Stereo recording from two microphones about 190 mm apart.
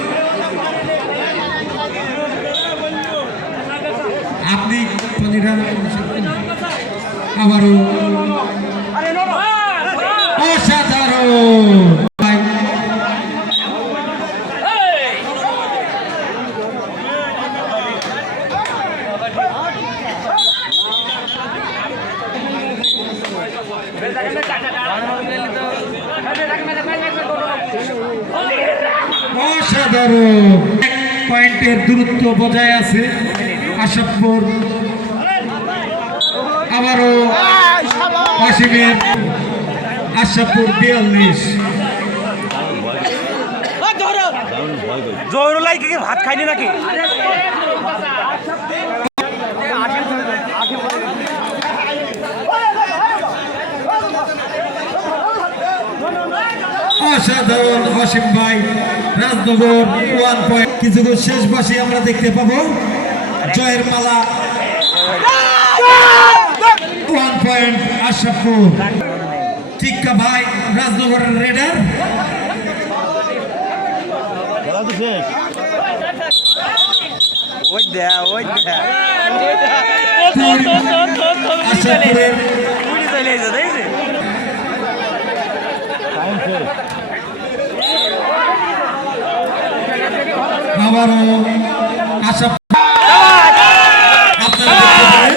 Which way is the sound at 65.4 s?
35° left (ahead or behind).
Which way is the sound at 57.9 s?
70° left (ahead or behind).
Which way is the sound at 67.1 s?
50° left (ahead or behind).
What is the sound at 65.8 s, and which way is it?
Crowd, 20° left (ahead or behind).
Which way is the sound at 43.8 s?
35° left (ahead or behind).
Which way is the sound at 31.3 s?
55° left (ahead or behind).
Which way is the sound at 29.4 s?
60° left (ahead or behind).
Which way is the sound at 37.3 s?
25° left (ahead or behind).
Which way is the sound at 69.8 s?
65° left (ahead or behind).